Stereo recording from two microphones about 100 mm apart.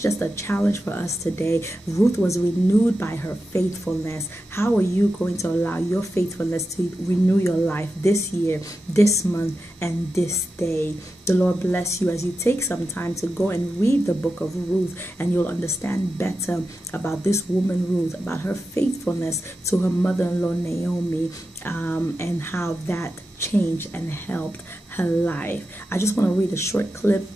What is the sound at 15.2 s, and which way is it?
A woman's voice, 20° left (ahead or behind).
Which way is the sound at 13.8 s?
25° left (ahead or behind).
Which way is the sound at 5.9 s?
25° left (ahead or behind).